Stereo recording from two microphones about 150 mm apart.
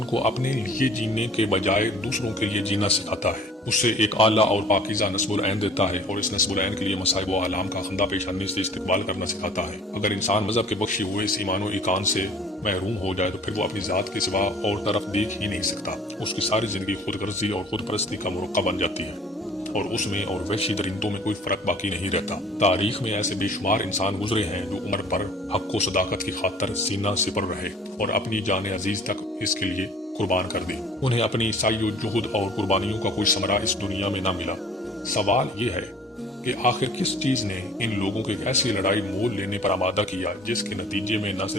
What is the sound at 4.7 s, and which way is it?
Speech, 65° left (ahead or behind).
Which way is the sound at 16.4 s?
40° left (ahead or behind).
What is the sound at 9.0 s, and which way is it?
A man's voice, 60° left (ahead or behind).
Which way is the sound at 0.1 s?
45° left (ahead or behind).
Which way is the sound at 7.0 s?
45° left (ahead or behind).